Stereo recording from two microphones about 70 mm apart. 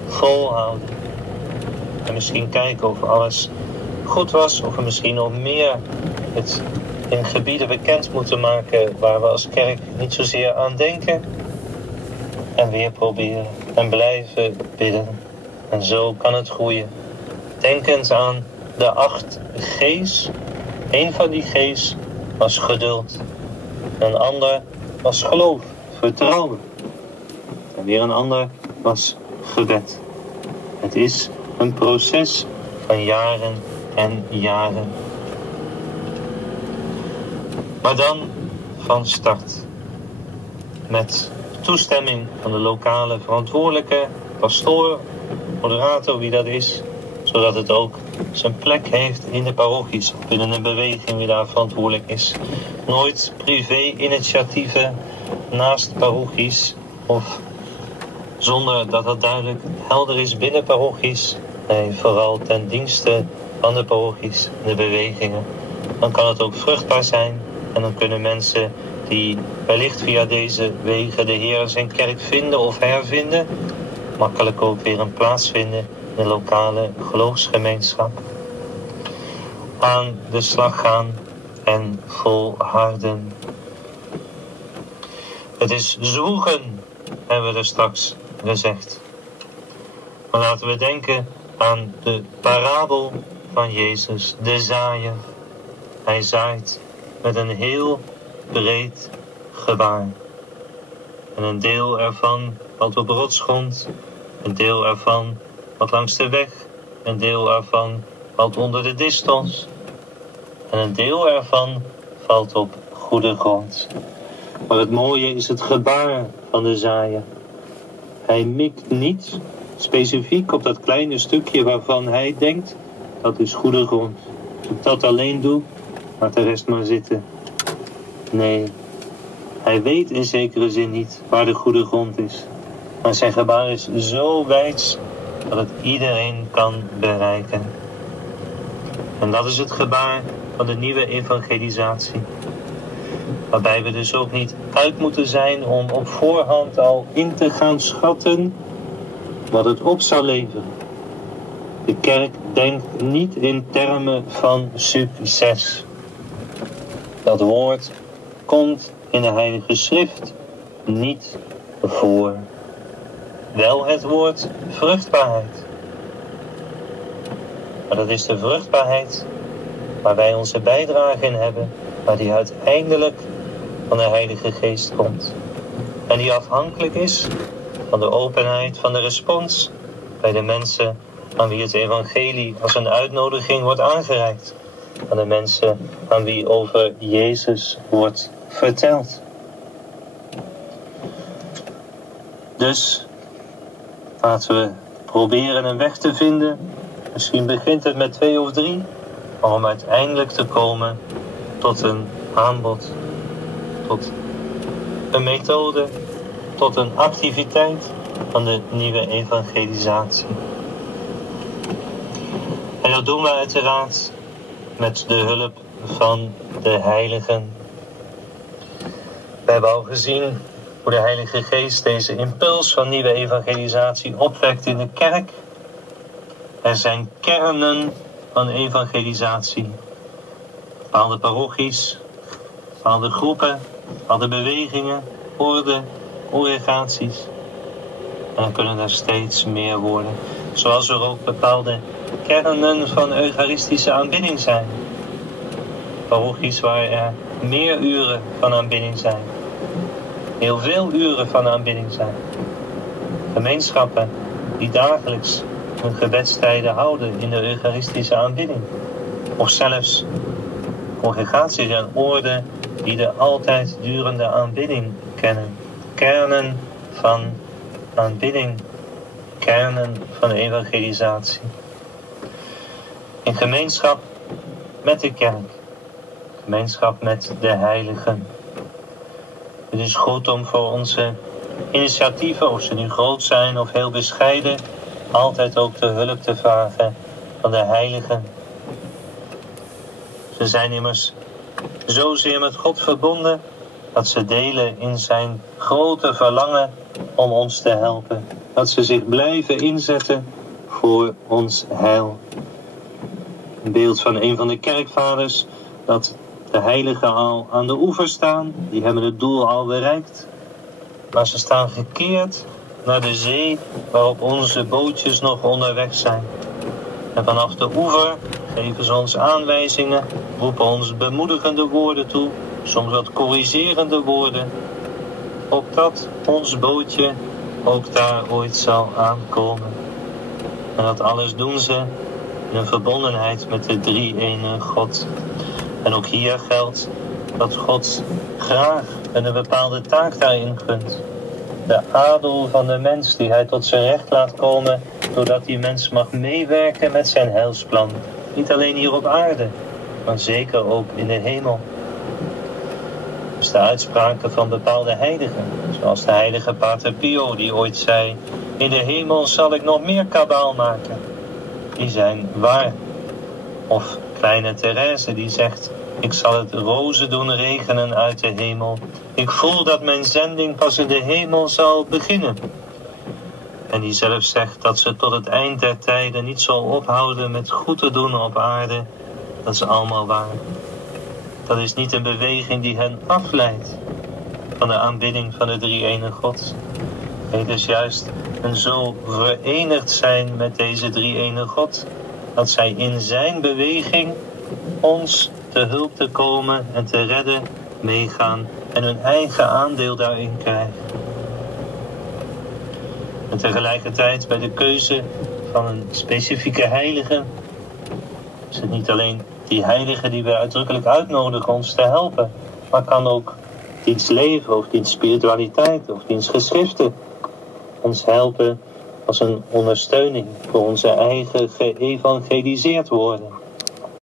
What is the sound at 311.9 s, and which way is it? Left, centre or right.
Speech, right.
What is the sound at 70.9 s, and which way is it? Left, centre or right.
A man's voice, right.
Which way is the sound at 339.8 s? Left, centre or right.
Right.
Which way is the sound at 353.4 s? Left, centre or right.
Right.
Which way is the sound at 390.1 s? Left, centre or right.
Right.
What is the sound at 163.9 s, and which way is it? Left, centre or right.
Speech, right.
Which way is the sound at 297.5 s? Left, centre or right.
Right.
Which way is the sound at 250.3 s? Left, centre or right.
Right.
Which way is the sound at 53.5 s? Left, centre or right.
Right.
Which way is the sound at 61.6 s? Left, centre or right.
Right.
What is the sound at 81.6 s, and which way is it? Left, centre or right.
A man's voice, right.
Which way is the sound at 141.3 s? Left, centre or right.
Right.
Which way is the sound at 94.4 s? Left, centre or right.
Right.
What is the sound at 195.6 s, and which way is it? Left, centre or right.
Speech, centre.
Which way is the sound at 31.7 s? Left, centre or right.
Left.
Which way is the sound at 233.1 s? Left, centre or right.
Right.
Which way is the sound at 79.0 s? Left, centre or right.
Right.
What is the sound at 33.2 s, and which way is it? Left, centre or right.
A man's voice, right.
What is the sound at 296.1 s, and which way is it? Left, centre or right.
A man's voice, centre.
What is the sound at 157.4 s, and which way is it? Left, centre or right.
Speech, centre.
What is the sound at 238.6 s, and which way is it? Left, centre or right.
A man's voice, right.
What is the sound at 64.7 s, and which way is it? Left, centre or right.
A man's voice, right.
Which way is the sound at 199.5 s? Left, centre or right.
Right.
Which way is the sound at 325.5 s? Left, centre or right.
Right.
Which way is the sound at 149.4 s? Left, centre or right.
Left.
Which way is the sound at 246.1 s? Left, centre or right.
Right.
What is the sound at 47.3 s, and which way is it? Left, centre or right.
A man's voice, right.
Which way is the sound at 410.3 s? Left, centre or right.
Centre.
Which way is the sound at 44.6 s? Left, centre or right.
Right.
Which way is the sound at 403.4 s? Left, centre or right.
Right.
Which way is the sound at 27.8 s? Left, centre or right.
Left.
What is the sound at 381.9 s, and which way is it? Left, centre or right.
Speech, right.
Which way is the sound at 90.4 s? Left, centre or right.
Right.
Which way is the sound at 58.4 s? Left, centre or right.
Right.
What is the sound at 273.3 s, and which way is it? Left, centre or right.
A man's voice, right.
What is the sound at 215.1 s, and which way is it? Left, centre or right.
Speech, right.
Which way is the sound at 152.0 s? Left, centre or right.
Left.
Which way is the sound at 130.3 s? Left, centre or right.
Centre.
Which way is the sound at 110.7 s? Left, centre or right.
Right.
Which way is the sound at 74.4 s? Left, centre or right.
Right.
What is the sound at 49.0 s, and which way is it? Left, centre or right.
A man's voice, right.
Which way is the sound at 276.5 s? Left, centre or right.
Right.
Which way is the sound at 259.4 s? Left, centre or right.
Right.